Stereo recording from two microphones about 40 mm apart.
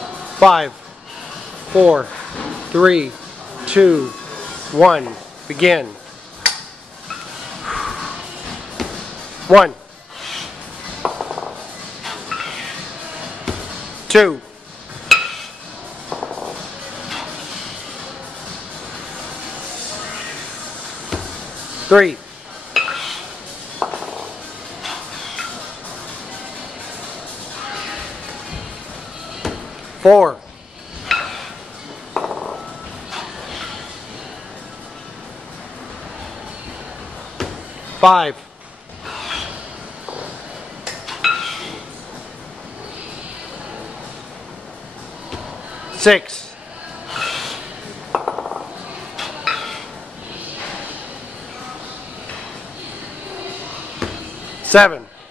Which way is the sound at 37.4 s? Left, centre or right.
Centre.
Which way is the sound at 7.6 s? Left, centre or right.
Centre.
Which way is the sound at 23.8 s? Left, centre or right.
Centre.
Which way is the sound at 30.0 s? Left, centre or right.
Centre.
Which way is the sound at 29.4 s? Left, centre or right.
Centre.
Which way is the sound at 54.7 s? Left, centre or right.
Left.